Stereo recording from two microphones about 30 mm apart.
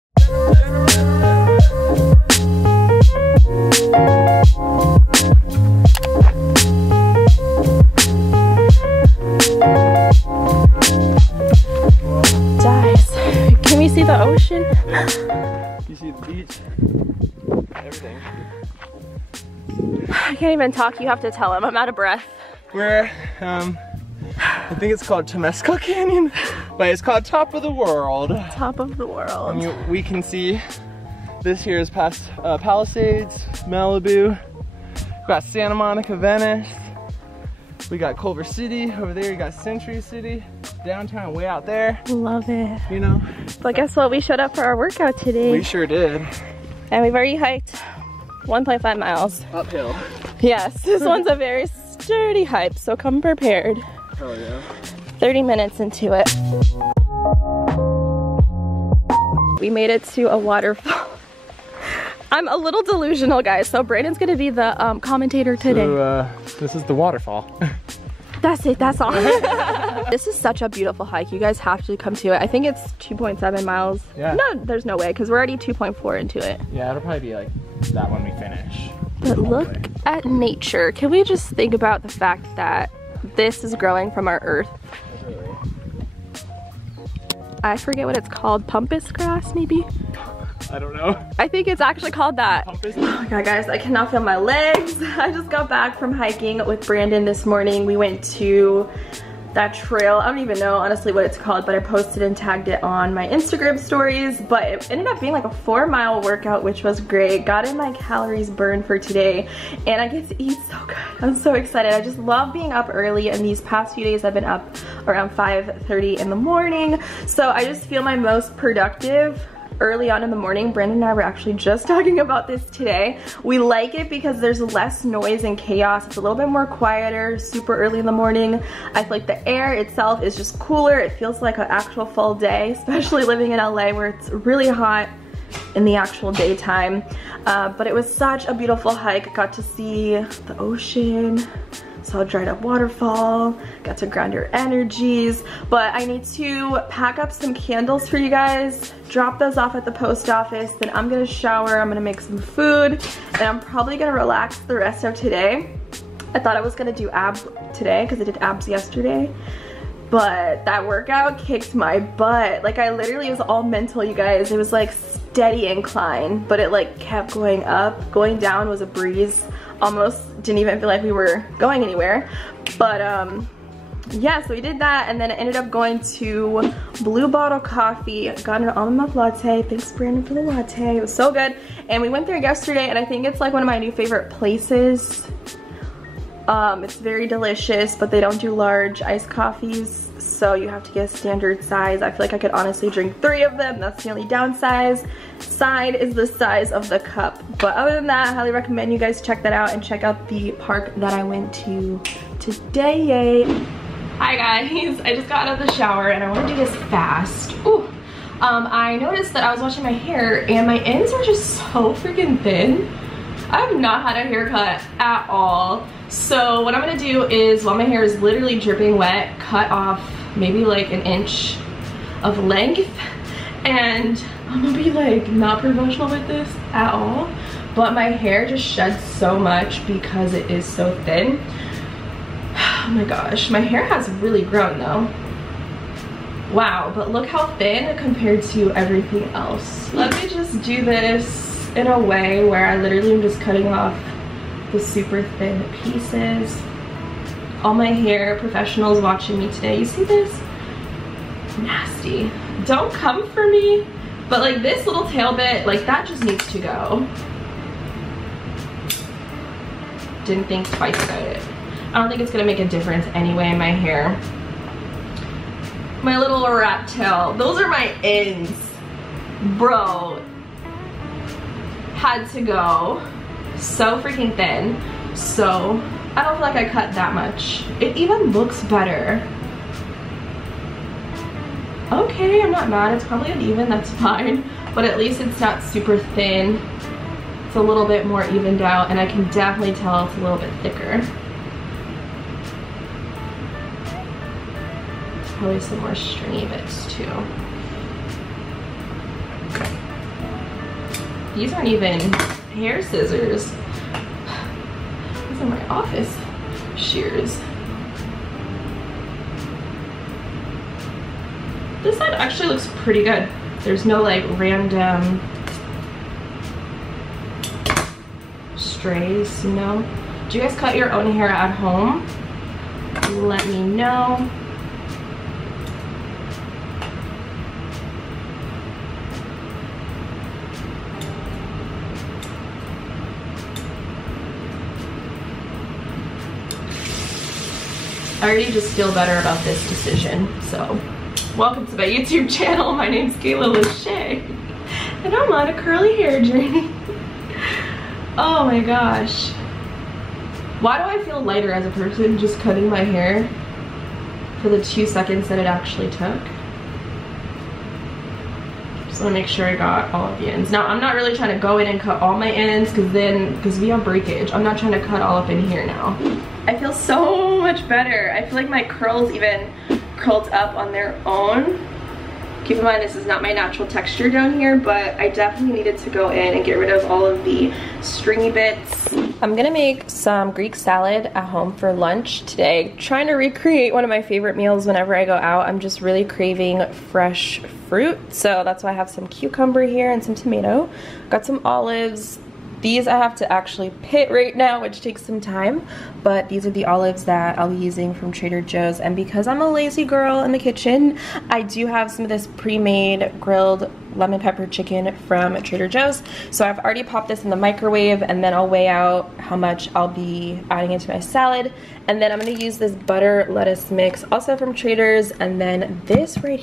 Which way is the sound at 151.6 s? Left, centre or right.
Centre.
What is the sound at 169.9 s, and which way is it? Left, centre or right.
Speech, centre.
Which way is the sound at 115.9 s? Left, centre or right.
Right.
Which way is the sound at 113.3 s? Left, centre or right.
Centre.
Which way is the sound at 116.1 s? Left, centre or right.
Centre.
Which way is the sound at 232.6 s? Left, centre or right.
Centre.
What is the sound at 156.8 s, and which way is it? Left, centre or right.
Speech, centre.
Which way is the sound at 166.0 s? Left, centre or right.
Right.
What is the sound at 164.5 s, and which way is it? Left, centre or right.
Speech, centre.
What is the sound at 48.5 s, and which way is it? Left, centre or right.
Speech, right.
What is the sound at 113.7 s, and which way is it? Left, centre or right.
A woman's voice, right.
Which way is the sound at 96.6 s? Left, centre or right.
Centre.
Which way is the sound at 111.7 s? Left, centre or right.
Right.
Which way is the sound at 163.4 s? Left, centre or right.
Right.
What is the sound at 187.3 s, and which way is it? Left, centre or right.
A woman's voice, centre.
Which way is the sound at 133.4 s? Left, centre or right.
Centre.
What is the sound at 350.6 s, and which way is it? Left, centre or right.
Speech, centre.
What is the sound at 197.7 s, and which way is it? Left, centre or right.
A woman's voice, centre.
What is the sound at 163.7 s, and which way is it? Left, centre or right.
Speech, centre.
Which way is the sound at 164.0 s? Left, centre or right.
Right.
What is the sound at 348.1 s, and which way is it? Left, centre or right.
Speech, centre.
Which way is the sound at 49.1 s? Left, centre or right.
Centre.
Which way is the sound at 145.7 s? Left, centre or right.
Right.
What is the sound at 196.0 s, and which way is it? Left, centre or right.
A woman's voice, centre.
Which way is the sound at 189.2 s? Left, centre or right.
Centre.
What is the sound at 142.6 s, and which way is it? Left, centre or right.
Speech, centre.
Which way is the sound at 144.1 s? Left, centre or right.
Centre.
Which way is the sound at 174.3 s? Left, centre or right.
Right.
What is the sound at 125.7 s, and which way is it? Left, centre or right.
A woman's voice, right.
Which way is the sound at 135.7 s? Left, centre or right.
Centre.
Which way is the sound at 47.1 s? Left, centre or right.
Right.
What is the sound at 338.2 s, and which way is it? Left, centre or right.
A woman's voice, centre.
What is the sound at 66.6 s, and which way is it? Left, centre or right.
Speech, left.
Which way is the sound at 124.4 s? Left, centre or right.
Right.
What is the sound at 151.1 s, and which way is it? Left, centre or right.
Speech, centre.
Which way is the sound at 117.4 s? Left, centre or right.
Right.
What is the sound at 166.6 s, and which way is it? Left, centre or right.
Speech, centre.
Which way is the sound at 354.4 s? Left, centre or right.
Centre.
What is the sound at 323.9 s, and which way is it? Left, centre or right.
Music, centre.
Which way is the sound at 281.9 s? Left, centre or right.
Centre.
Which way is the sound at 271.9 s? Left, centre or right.
Centre.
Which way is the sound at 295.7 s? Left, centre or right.
Centre.